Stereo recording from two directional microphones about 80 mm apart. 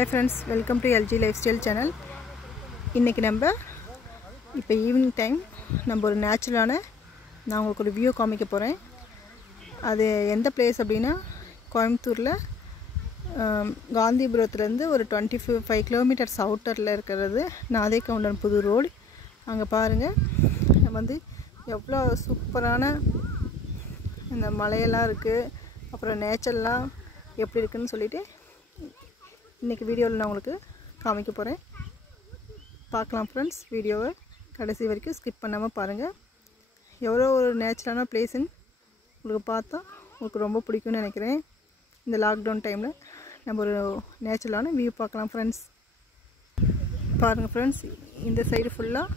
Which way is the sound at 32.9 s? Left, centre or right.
Left.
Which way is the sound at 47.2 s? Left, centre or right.
Left.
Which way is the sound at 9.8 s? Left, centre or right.
Left.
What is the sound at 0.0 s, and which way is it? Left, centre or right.
Speech, left.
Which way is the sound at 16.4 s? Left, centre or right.
Left.